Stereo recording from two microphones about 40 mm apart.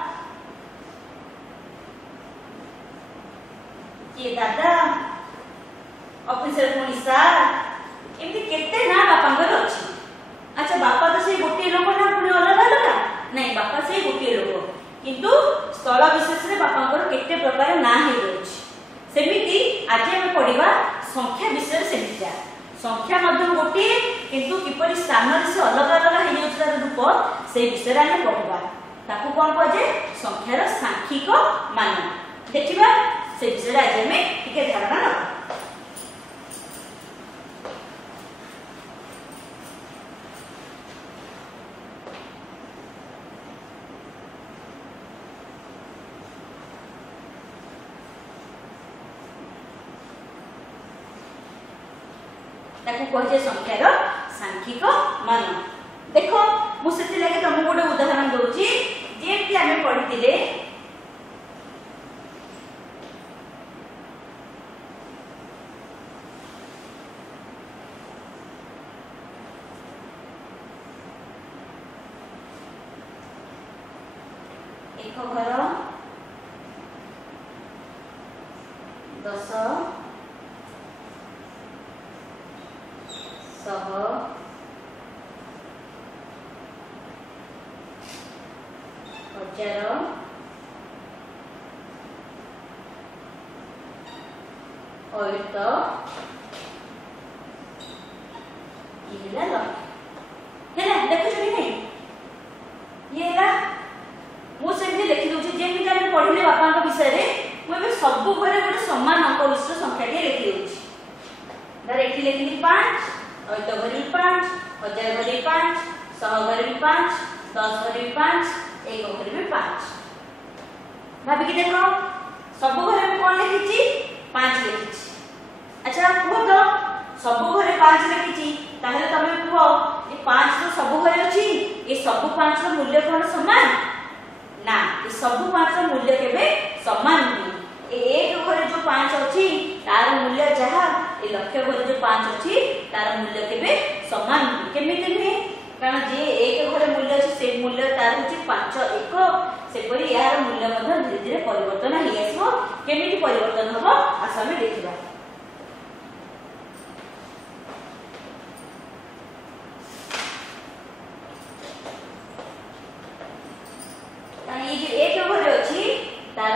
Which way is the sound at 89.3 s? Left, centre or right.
Centre.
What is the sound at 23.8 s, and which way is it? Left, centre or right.
A woman's voice, centre.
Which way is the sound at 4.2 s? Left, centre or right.
Centre.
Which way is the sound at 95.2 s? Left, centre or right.
Centre.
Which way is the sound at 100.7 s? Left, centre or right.
Centre.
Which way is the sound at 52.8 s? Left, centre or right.
Centre.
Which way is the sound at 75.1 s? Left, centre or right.
Centre.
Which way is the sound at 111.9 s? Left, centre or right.
Centre.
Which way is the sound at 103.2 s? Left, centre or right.
Centre.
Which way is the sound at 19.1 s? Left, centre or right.
Centre.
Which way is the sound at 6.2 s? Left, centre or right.
Centre.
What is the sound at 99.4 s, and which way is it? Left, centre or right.
A woman's voice, centre.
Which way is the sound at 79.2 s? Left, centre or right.
Centre.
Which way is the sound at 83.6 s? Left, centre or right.
Centre.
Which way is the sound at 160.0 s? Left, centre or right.
Centre.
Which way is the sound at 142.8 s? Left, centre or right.
Centre.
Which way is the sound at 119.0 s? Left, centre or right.
Centre.